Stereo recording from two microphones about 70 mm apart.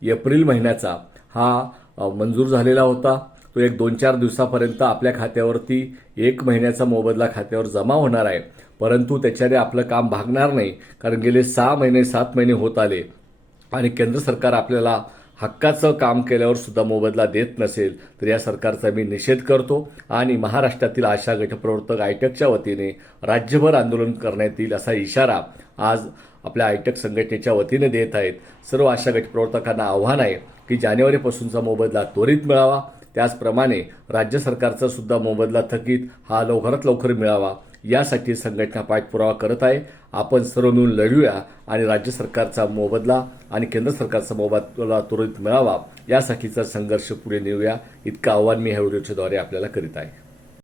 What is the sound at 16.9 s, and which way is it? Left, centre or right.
Speech, right.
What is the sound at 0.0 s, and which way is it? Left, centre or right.
Speech, right.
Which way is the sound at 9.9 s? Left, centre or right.
Centre.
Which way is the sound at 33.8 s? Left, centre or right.
Right.